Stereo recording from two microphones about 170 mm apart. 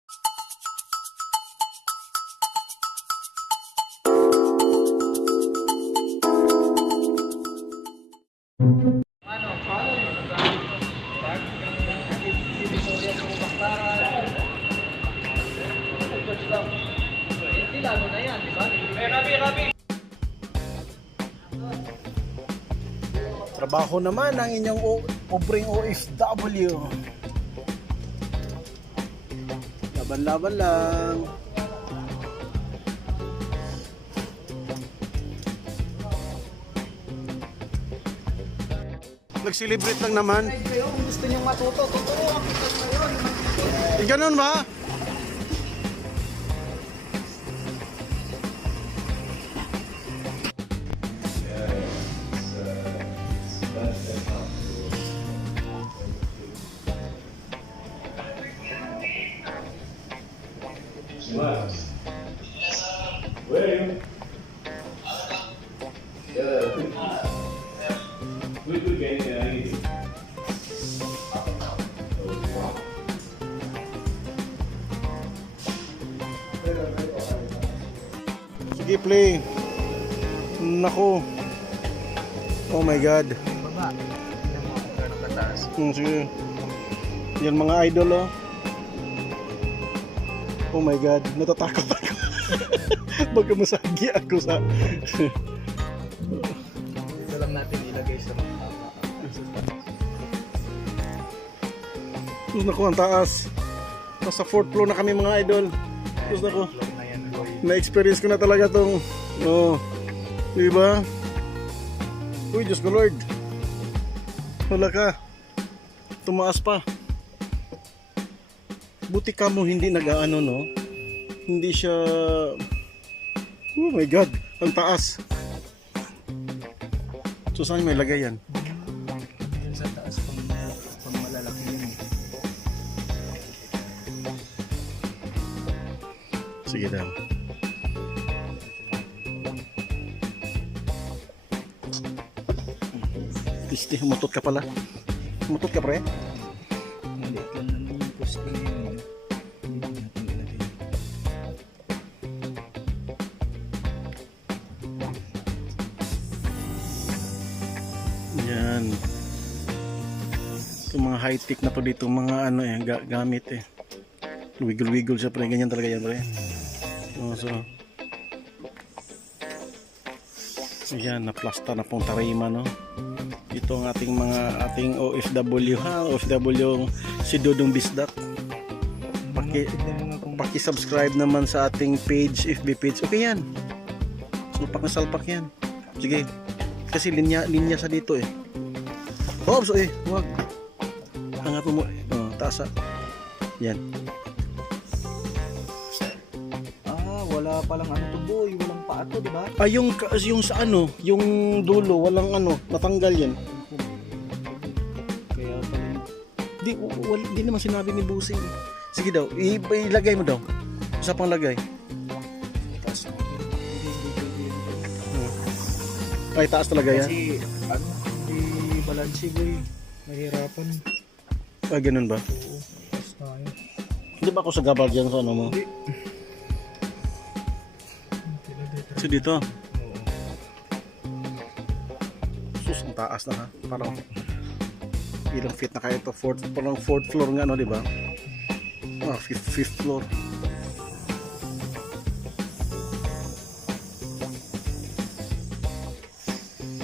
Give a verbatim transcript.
Lalo na yan, di ba? Eh, Rabi, Rabi! Trabaho naman ng inyong pobreng O F W. Laban-laban lang. Nag-celebrate lang naman. Kung gusto niyong matuto, totoo ang kitas na yun. Eh, ganun ba? Where are you? Yeah. Good, good game. Yeah. Sige, play. Nako. Oh my God. Baba. Tingnan mo kung gano'ng kataas. Hmm, sige. Yan mga idol, oh. Oh my God, natatakot ako. Baka masagi ako sa... Ito lang natin ilagay sa mga... Tapos na ko ang taas. Nasa fourth floor na kami mga idol. Tapos na ko. Na-experience ko na talaga tong... Oh, diba? Uy, Diyos ko Lord. Wala ka. Tumaas pa. Buti ka mo hindi nag-ano, no? Hindi siya... Oh my God, ang taas. So saan may lagay yan? Yan sa taas pang, pang malalaki yun. Sige daw. Pisti, umutot ka pala. Umutot ka pre? Maliit lang naman yung post ko yun. Yan. Ito mga high-tech na to dito, mga ano eh, ga gamit eh. Wiggle-wiggle siya pre, ganyan talaga yan pre. So, so. Ayan, na-plasta na pong tarima, no. Ito ang ating mga ating O F W ha, O F W si Dudong Bisdak. Paki, paki-subscribe naman sa ating page, F B page. Okay yan. Salpak na salpak yan. Sige. Kasi linya linya sa dito eh. Oh, so eh, wag. Angat mo. Oh, taas. Yan. Ah, wala pa lang ano to boy, walang paa to, di ba? Ah, yung yung sa ano, yung dulo, walang ano, natanggal yan. Kaya pala. Di wala, di naman sinabi ni Busing. Sige daw, ilagay mo daw. Isa pang lagay. Ay, taas talaga yan? Kasi, ano, hindi balansi boy. Nahirapan. Ay, ganun ba? Oo, taas tayo. Hindi ba ako sa gabal dyan sa ano mo? Hindi. So, dito? Oo. Sus, ang taas na ha. Parang, ilang feet na kayo ito? Fourth, parang fourth floor nga, no, di ba? Ah, fifth, fifth floor.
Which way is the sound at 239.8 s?
Centre (ahead or behind).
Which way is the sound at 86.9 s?
Centre (ahead or behind).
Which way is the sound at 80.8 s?
5° left (ahead or behind).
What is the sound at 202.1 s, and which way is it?
Speech, 45° left (ahead or behind).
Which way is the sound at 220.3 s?
Centre (ahead or behind).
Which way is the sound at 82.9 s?
20° left (ahead or behind).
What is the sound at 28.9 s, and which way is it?
Music, centre (ahead or behind).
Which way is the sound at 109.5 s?
15° left (ahead or behind).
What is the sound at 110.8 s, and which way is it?
Speech, 15° left (ahead or behind).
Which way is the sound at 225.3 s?
40° left (ahead or behind).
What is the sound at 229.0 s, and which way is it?
Speech, 20° left (ahead or behind).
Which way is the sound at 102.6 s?
10° left (ahead or behind).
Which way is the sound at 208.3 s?
Centre (ahead or behind).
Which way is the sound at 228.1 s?
Centre (ahead or behind).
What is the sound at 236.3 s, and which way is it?
Speech, centre (ahead or behind).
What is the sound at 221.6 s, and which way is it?
Speech, centre (ahead or behind).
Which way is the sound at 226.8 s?
Centre (ahead or behind).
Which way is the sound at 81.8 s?
Centre (ahead or behind).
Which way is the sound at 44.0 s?
5° left (ahead or behind).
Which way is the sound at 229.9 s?
Centre (ahead or behind).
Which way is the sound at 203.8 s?
Centre (ahead or behind).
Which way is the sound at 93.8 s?
5° left (ahead or behind).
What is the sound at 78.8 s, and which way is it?
Speech, centre (ahead or behind).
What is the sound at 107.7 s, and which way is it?
Speech, 10° left (ahead or behind).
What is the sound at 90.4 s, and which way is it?
Music, centre (ahead or behind).